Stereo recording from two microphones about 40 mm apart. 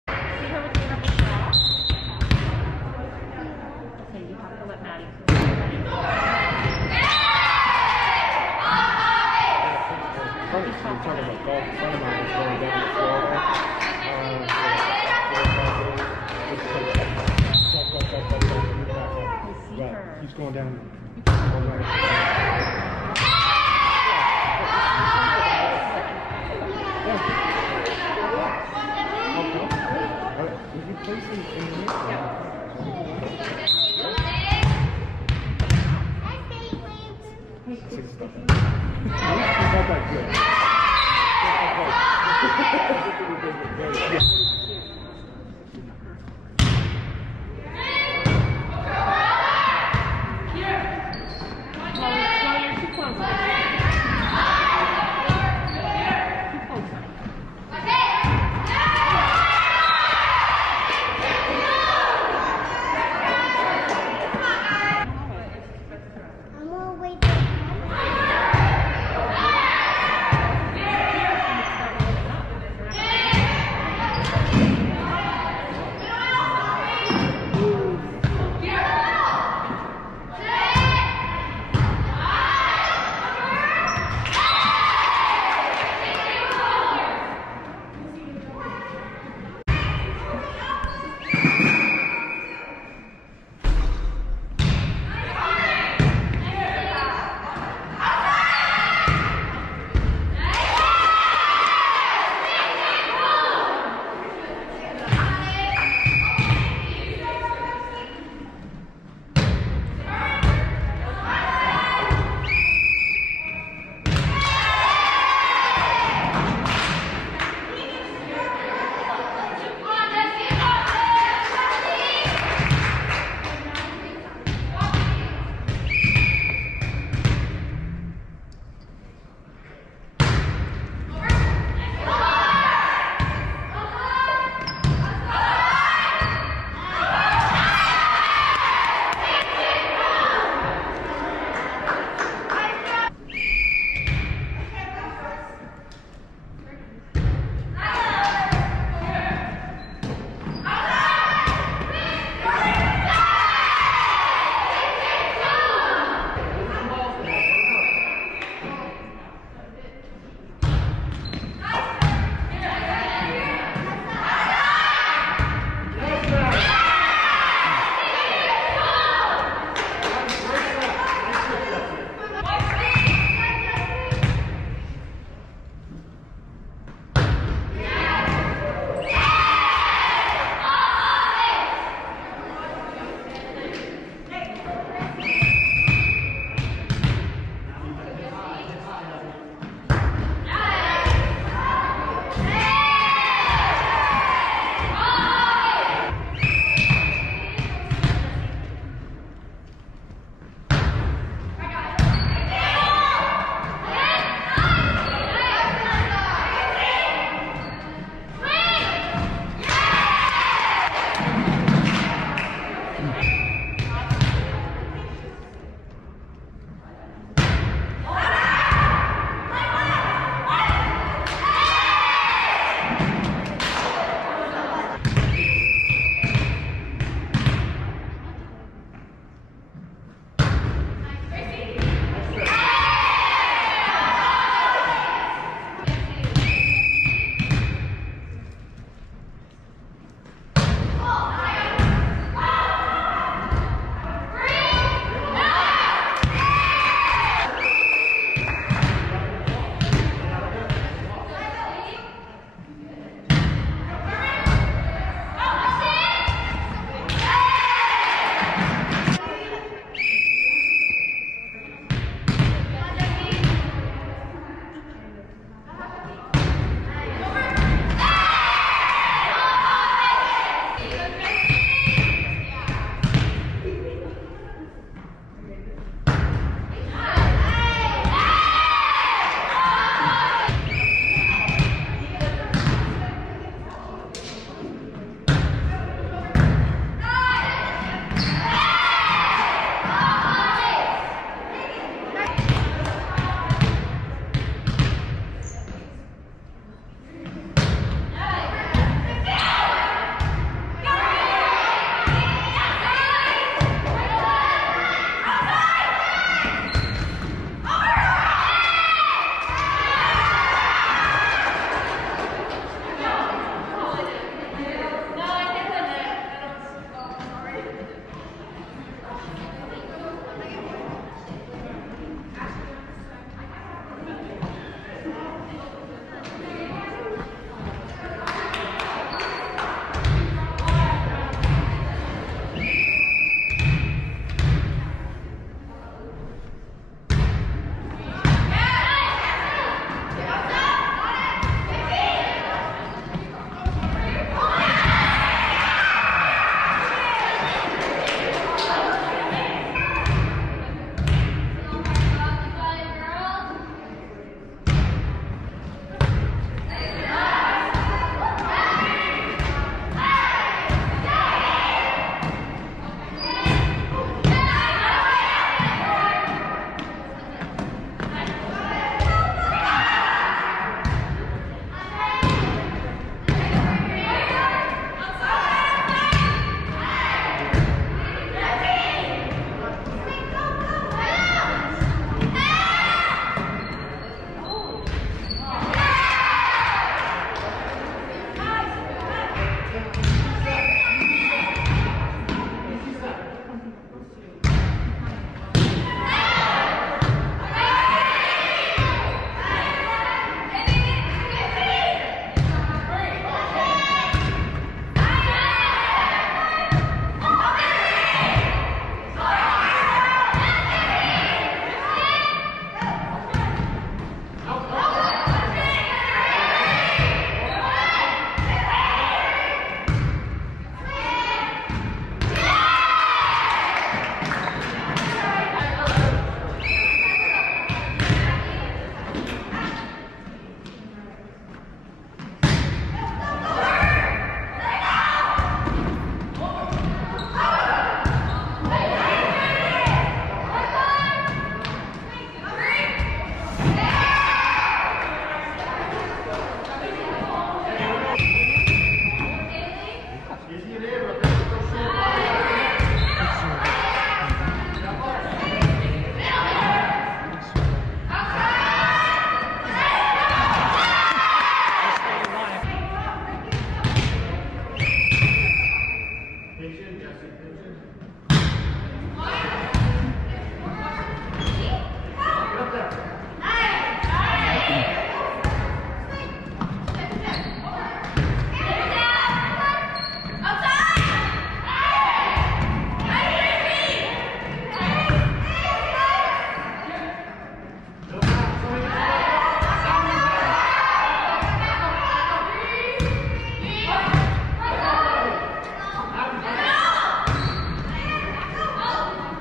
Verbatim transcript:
See how it's kind of soft? Okay, you have to let Maddie cook. We're talking about golf. A friend of mine is going down to Florida. Um, yeah, he's going down. Would you place him in the mix? Six stuff. He's not that good.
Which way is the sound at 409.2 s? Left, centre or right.
Centre.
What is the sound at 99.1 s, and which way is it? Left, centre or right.
Music, centre.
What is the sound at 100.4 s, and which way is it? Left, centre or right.
Crowd, centre.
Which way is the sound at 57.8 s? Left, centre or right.
Right.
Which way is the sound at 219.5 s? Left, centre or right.
Centre.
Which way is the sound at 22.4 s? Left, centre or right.
Right.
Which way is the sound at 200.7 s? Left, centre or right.
Right.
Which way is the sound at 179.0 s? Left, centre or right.
Centre.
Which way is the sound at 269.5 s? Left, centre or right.
Centre.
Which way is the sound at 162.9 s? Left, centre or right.
Centre.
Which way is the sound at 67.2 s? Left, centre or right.
Centre.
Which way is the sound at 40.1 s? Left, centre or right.
Centre.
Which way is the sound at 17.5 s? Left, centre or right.
Right.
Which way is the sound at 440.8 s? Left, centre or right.
Centre.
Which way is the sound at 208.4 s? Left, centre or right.
Centre.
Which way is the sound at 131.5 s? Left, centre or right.
Right.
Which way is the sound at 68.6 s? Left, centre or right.
Centre.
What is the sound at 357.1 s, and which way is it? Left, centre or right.
Thump, centre.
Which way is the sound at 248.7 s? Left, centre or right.
Centre.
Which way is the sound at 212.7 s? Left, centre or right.
Centre.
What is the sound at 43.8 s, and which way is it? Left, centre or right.
Basketball bounce, centre.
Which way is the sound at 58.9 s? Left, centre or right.
Centre.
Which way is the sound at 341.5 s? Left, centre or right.
Centre.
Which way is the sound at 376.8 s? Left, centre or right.
Centre.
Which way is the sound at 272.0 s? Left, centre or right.
Centre.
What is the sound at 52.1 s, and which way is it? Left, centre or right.
Basketball bounce, right.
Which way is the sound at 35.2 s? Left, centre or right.
Centre.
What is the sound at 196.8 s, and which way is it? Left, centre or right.
Basketball bounce, right.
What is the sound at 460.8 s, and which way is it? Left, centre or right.
Crowd, right.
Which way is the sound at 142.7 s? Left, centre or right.
Centre.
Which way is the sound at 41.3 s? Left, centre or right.
Centre.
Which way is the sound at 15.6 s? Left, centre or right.
Centre.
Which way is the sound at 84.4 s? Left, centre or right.
Centre.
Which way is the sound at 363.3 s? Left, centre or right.
Centre.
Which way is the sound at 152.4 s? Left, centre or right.
Centre.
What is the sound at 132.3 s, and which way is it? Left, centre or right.
Crowd, centre.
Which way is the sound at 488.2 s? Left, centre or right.
Centre.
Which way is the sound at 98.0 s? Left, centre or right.
Centre.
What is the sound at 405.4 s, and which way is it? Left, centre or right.
Crowd, centre.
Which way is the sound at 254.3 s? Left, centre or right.
Centre.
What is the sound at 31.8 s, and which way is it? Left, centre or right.
Music, centre.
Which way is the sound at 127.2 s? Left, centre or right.
Right.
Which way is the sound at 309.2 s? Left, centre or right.
Centre.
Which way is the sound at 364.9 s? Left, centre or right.
Right.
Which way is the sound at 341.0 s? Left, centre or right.
Centre.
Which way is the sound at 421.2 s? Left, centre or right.
Centre.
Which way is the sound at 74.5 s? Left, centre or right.
Right.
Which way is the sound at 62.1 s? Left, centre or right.
Centre.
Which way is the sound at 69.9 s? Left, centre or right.
Right.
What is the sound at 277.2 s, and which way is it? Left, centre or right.
Thump, centre.